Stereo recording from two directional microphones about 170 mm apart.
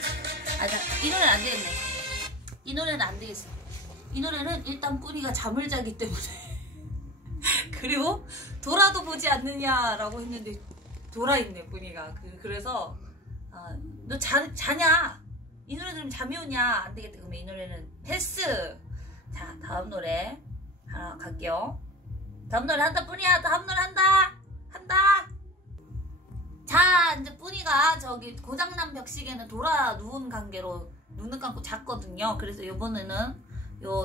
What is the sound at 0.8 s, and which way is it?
Speech, 50° right (ahead or behind).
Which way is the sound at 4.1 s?
20° right (ahead or behind).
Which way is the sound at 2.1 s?
25° right (ahead or behind).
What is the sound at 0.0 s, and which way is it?
Music, 70° right (ahead or behind).